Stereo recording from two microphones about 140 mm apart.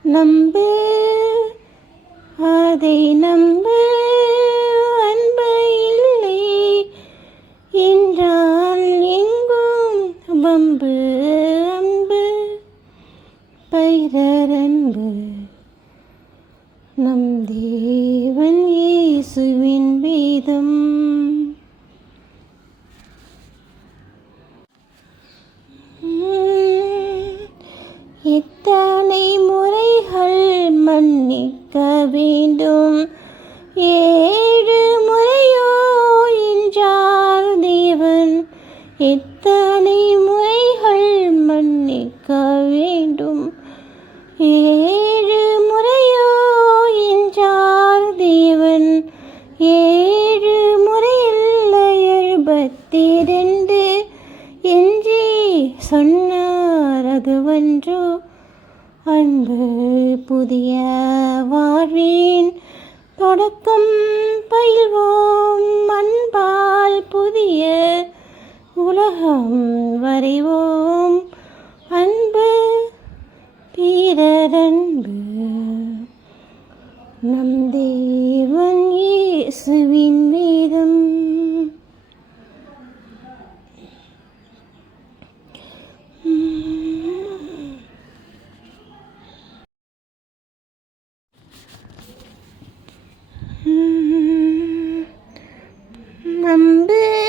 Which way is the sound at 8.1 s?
20° right (ahead or behind).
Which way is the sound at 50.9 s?
15° right (ahead or behind).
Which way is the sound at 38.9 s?
15° right (ahead or behind).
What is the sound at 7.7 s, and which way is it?
Child singing, 15° right (ahead or behind).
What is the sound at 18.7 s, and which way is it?
Female singing, 20° right (ahead or behind).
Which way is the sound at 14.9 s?
20° right (ahead or behind).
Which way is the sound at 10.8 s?
15° right (ahead or behind).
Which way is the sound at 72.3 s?
15° right (ahead or behind).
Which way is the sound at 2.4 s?
20° right (ahead or behind).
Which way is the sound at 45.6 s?
10° right (ahead or behind).